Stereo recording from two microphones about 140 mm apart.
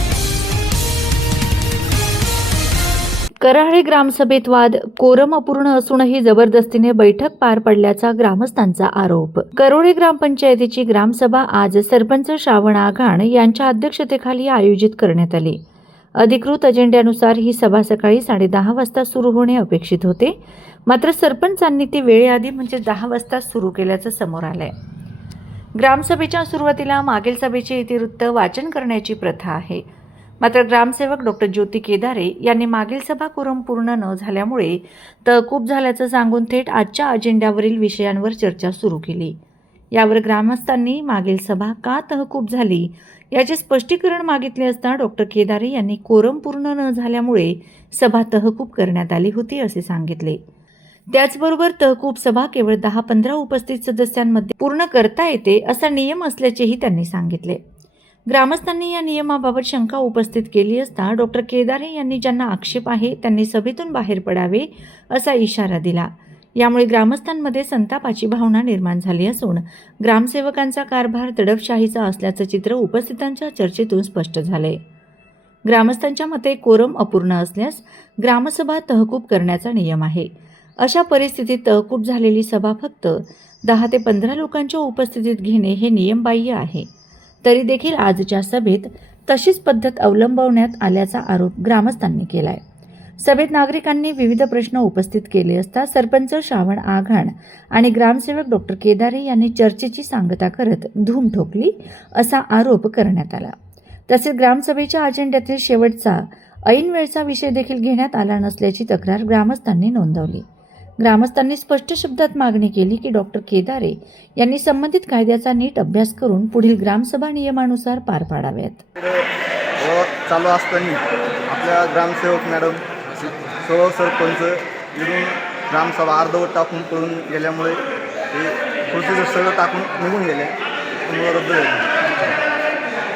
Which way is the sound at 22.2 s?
15° right (ahead or behind).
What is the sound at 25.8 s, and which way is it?
A woman's voice, 5° right (ahead or behind).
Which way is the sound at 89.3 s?
10° right (ahead or behind).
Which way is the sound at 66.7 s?
10° right (ahead or behind).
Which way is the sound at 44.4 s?
10° right (ahead or behind).